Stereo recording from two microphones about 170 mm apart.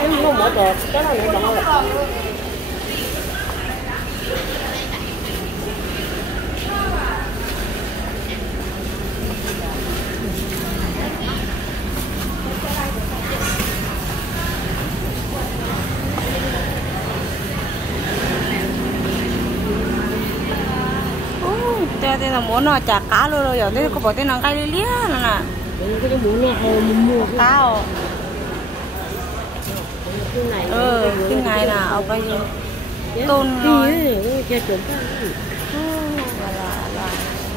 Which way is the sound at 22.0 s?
10° left (ahead or behind).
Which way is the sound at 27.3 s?
30° left (ahead or behind).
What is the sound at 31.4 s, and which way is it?
A woman's voice, 20° left (ahead or behind).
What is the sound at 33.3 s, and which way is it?
Speech, 15° left (ahead or behind).